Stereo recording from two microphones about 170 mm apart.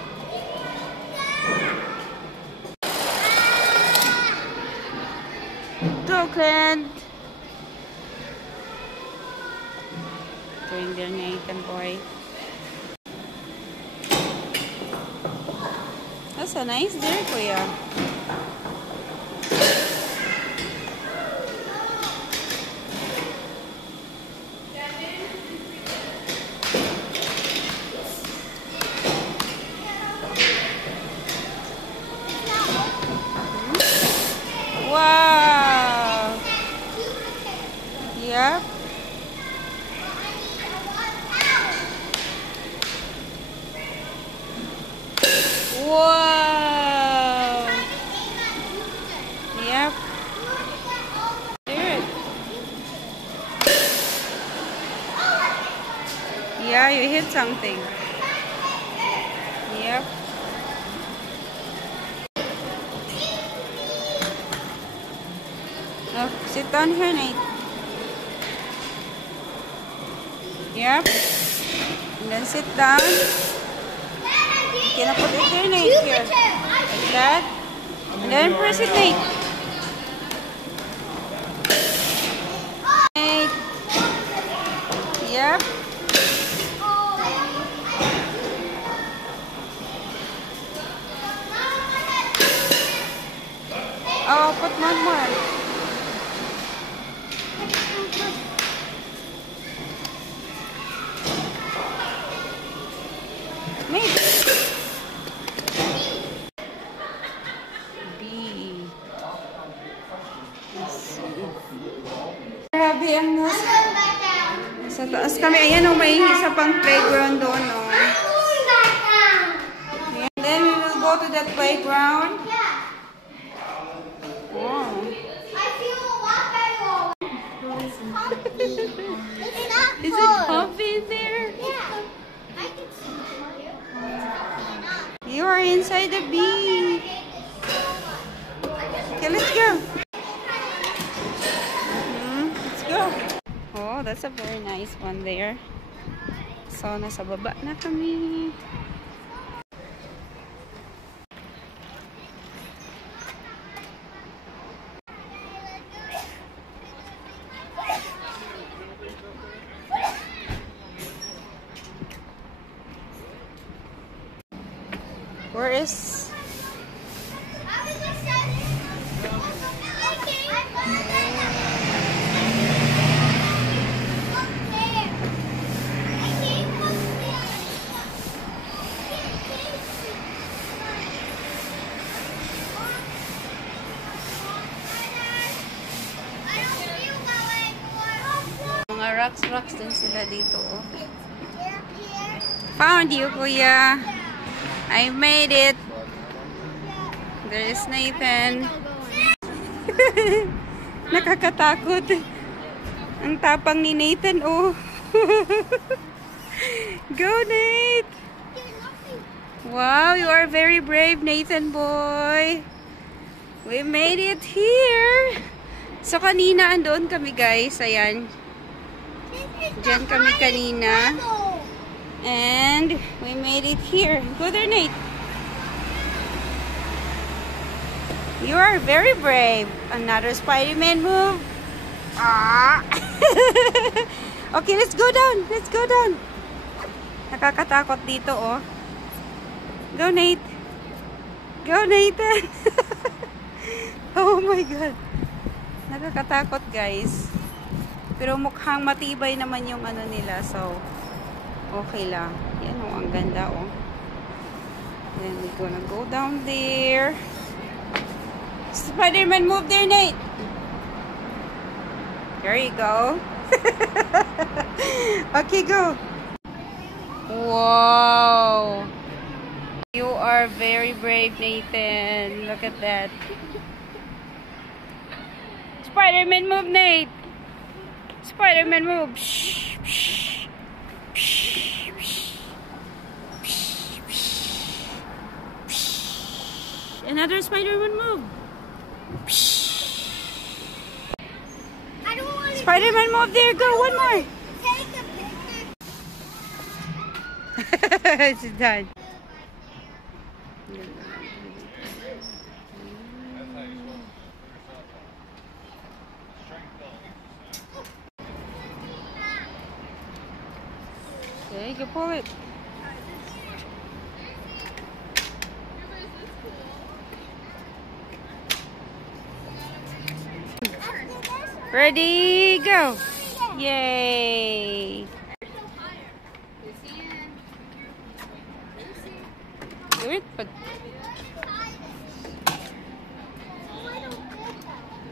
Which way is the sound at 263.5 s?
10° left (ahead or behind).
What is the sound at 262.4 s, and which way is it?
Speech, 10° left (ahead or behind).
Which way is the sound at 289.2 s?
90° left.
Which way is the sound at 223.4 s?
25° left (ahead or behind).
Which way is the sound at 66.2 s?
10° left (ahead or behind).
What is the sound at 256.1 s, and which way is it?
Speech, 15° left (ahead or behind).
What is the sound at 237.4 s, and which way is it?
Speech, 10° left (ahead or behind).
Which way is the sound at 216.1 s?
15° left (ahead or behind).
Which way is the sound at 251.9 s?
10° left (ahead or behind).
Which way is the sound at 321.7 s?
10° left (ahead or behind).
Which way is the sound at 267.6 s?
10° left (ahead or behind).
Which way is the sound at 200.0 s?
10° left (ahead or behind).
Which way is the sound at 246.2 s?
15° left (ahead or behind).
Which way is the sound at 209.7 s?
10° left (ahead or behind).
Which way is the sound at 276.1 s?
25° left (ahead or behind).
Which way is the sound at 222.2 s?
20° left (ahead or behind).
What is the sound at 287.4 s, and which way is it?
Speech, 90° left.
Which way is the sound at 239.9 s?
10° left (ahead or behind).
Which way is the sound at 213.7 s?
10° left (ahead or behind).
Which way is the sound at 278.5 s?
30° left (ahead or behind).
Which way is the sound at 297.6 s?
10° left (ahead or behind).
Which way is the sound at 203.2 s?
10° left (ahead or behind).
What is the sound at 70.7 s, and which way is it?
Speech, 10° left (ahead or behind).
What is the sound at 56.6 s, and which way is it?
Speech, 15° left (ahead or behind).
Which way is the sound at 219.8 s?
Centre (ahead or behind).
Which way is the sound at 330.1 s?
10° left (ahead or behind).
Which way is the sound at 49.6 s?
10° left (ahead or behind).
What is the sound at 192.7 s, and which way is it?
Speech, 10° left (ahead or behind).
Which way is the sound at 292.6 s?
15° left (ahead or behind).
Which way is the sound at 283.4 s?
50° left (ahead or behind).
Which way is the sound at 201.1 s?
10° left (ahead or behind).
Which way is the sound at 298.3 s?
20° left (ahead or behind).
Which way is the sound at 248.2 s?
10° left (ahead or behind).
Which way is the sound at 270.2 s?
25° left (ahead or behind).